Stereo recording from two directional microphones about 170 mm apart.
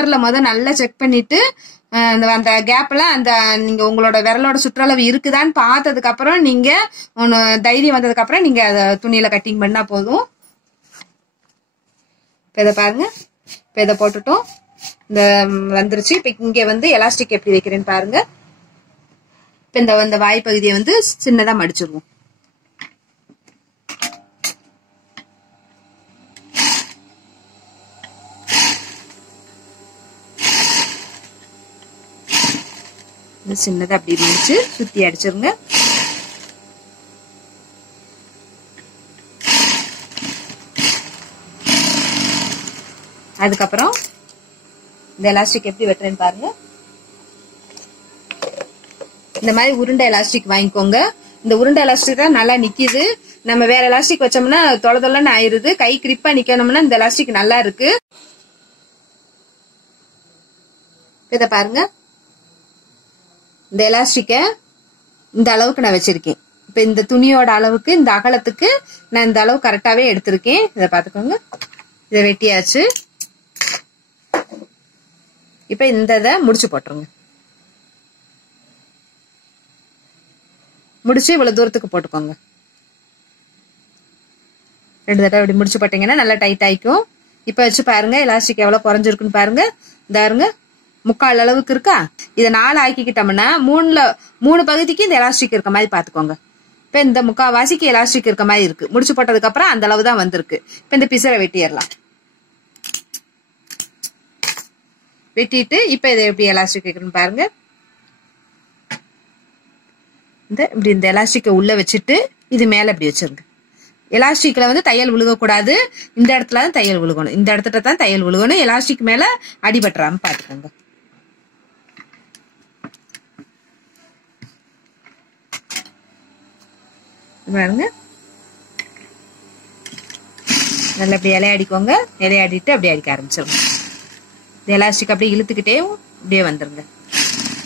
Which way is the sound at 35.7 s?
15° left (ahead or behind).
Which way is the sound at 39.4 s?
15° left (ahead or behind).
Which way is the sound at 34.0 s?
20° left (ahead or behind).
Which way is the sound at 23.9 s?
15° left (ahead or behind).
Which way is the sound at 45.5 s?
15° left (ahead or behind).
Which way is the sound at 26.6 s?
15° left (ahead or behind).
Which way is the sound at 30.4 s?
15° left (ahead or behind).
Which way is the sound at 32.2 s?
20° left (ahead or behind).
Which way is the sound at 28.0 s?
15° left (ahead or behind).